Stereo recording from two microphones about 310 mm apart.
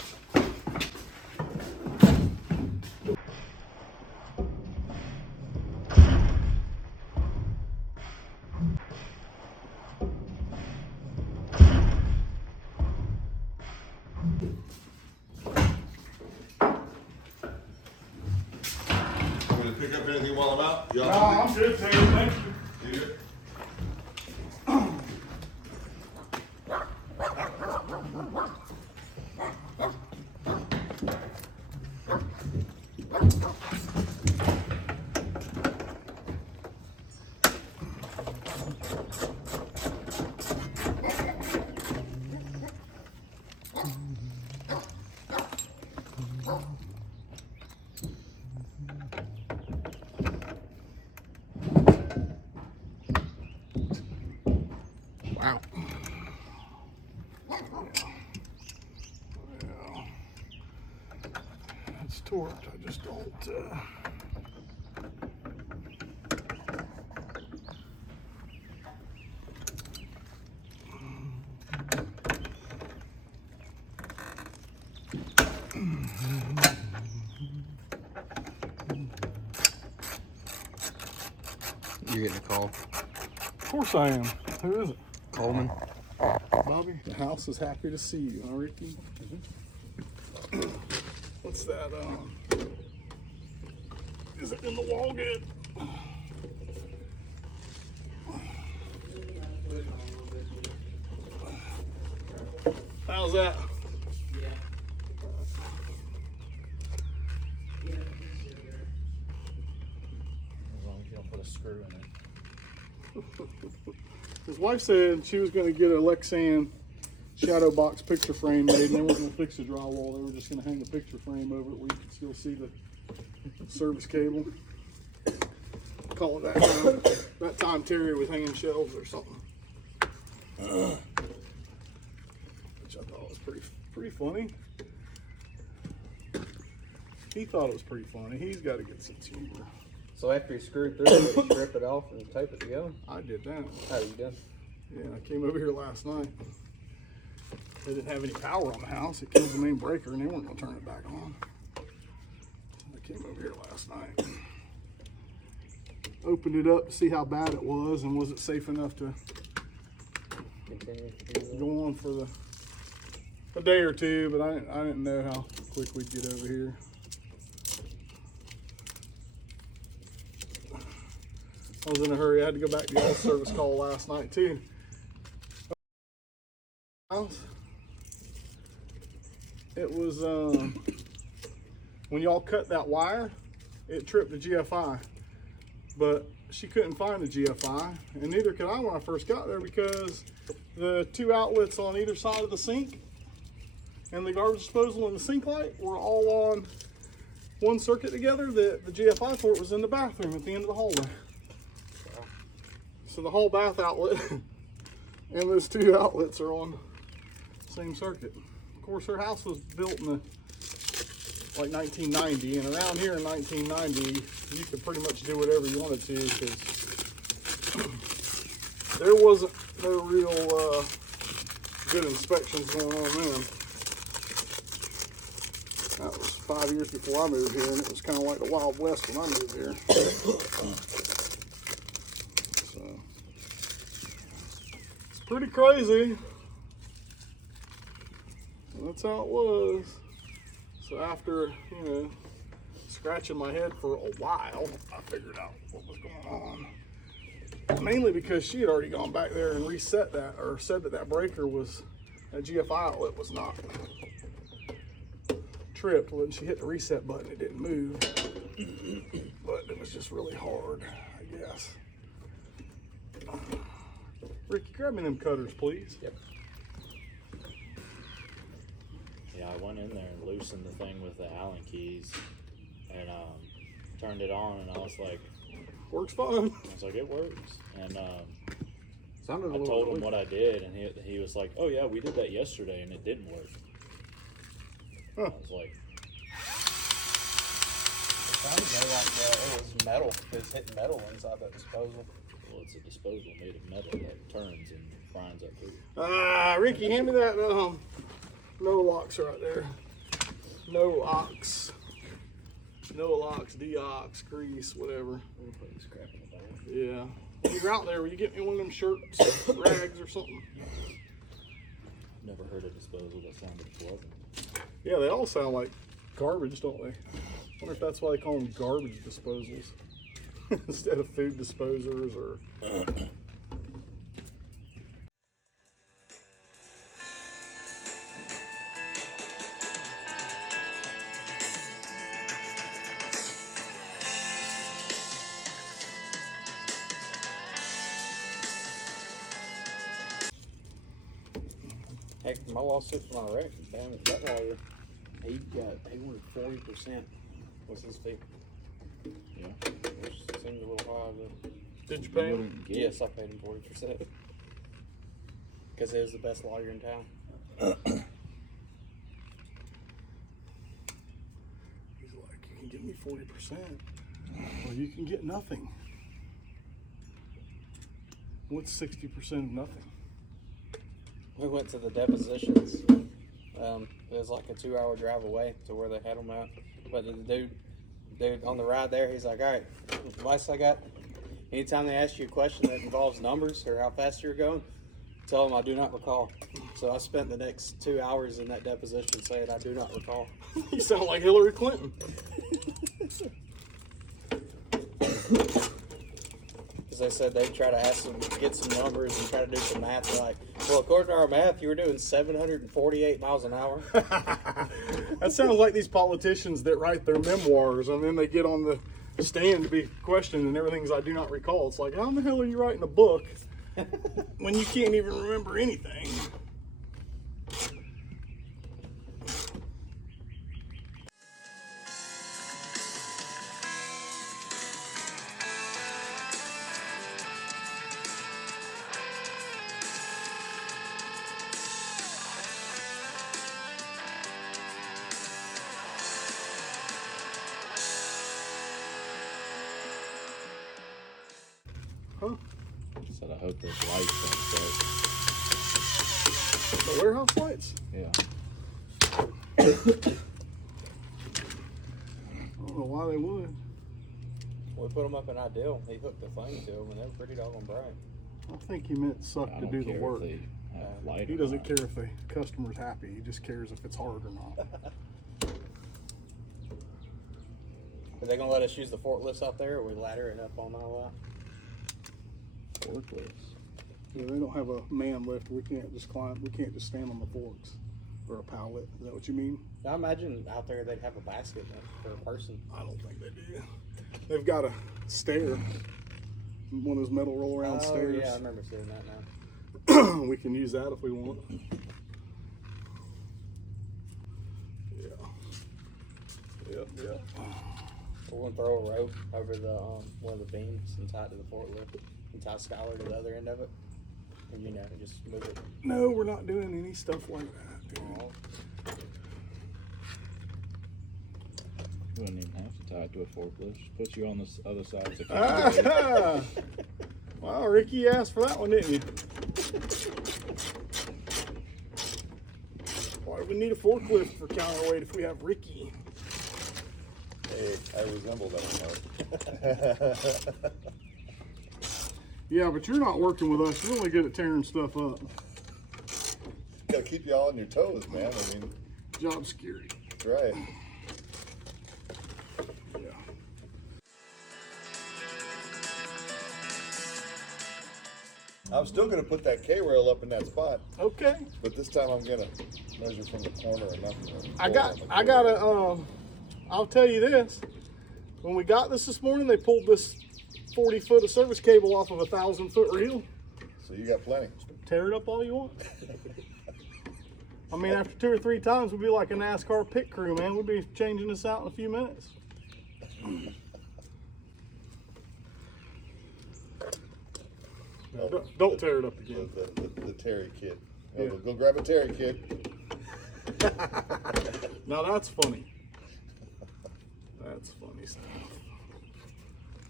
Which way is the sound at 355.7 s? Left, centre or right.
Right.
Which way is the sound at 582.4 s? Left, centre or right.
Centre.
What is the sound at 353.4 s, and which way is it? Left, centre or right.
Speech, centre.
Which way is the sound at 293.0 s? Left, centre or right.
Right.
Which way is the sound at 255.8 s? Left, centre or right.
Centre.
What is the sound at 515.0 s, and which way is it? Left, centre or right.
Speech, centre.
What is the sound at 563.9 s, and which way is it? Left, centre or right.
Speech, right.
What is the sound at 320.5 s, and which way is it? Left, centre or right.
Speech, centre.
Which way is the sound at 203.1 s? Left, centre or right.
Centre.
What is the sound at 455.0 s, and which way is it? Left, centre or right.
Speech, right.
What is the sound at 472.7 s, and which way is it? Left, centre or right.
Speech, centre.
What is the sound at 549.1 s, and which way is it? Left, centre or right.
Speech, right.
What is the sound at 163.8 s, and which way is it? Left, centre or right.
Speech, centre.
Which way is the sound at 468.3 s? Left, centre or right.
Right.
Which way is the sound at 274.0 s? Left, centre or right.
Right.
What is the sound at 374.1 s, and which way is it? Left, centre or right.
Speech, right.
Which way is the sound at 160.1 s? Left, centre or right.
Centre.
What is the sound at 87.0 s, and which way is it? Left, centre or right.
Speech, centre.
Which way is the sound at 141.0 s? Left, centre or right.
Right.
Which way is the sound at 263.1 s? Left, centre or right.
Centre.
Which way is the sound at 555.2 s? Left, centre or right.
Centre.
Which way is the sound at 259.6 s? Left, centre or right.
Centre.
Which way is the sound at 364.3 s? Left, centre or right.
Right.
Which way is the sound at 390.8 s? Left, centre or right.
Centre.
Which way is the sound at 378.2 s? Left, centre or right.
Right.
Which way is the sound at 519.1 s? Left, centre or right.
Centre.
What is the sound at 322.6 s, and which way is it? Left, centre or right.
Speech, right.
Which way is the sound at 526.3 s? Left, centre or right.
Centre.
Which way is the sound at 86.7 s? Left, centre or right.
Right.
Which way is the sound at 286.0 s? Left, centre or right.
Centre.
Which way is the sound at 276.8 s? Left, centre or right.
Right.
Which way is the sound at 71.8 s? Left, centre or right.
Centre.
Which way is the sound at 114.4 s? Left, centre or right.
Centre.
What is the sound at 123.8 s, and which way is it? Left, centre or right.
Speech, centre.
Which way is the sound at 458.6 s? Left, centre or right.
Centre.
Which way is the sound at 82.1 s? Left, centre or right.
Centre.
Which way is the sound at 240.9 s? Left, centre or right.
Centre.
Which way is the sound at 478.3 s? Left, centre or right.
Centre.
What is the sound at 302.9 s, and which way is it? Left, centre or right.
Speech, centre.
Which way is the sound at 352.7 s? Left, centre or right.
Right.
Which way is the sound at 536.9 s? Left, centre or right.
Right.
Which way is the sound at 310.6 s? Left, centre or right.
Right.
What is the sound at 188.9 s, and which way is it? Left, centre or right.
Speech, centre.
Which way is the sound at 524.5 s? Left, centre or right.
Centre.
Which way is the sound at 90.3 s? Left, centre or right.
Centre.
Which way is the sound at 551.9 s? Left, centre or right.
Right.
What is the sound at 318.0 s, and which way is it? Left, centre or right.
Speech, centre.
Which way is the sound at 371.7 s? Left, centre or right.
Right.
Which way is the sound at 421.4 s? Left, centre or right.
Centre.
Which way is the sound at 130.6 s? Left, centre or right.
Right.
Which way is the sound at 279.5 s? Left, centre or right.
Right.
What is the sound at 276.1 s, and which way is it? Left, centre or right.
Speech, centre.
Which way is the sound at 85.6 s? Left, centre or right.
Left.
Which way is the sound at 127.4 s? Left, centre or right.
Centre.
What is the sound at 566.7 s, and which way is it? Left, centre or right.
Chicken, right.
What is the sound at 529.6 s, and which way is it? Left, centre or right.
Speech, centre.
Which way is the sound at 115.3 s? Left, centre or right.
Centre.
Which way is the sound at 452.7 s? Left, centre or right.
Centre.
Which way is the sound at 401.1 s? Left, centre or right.
Right.